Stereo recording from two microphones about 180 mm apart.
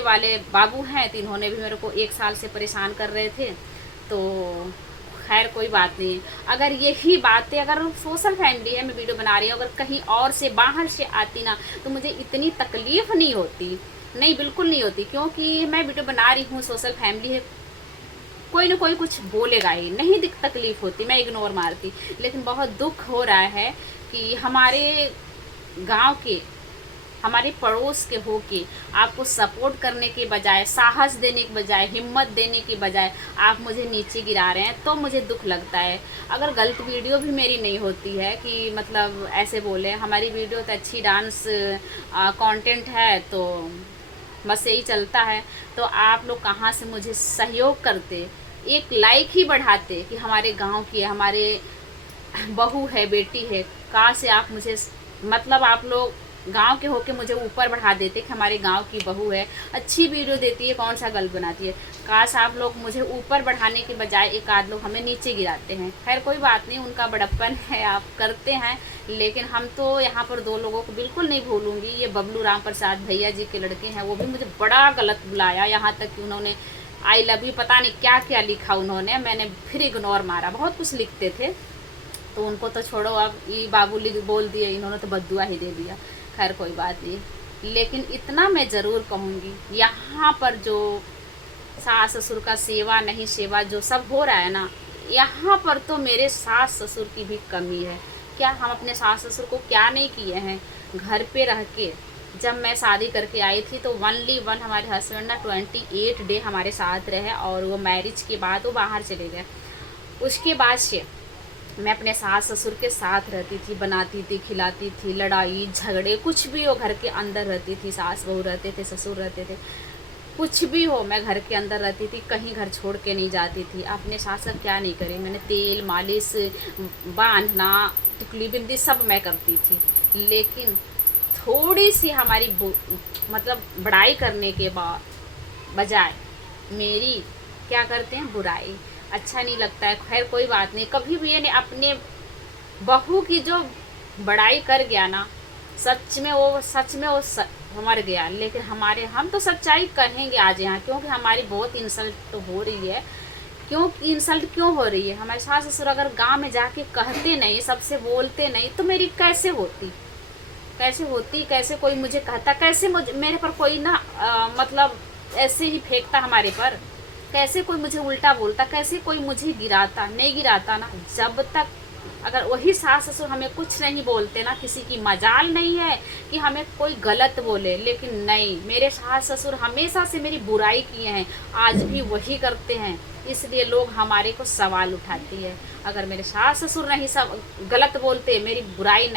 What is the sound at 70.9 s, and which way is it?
A woman's voice, 15° right (ahead or behind).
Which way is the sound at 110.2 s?
15° right (ahead or behind).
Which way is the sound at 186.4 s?
15° right (ahead or behind).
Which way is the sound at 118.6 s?
15° right (ahead or behind).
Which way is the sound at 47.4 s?
15° right (ahead or behind).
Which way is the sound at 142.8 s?
15° right (ahead or behind).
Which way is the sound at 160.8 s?
15° right (ahead or behind).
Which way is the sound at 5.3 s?
15° right (ahead or behind).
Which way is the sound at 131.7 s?
15° right (ahead or behind).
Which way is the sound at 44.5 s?
15° right (ahead or behind).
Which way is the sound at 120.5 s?
15° right (ahead or behind).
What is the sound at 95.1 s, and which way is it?
A woman's voice, 15° right (ahead or behind).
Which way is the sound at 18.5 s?
15° right (ahead or behind).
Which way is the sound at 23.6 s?
15° right (ahead or behind).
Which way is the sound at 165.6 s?
15° right (ahead or behind).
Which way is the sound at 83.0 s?
15° right (ahead or behind).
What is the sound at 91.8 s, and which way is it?
A woman's voice, 15° right (ahead or behind).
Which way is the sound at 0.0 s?
15° right (ahead or behind).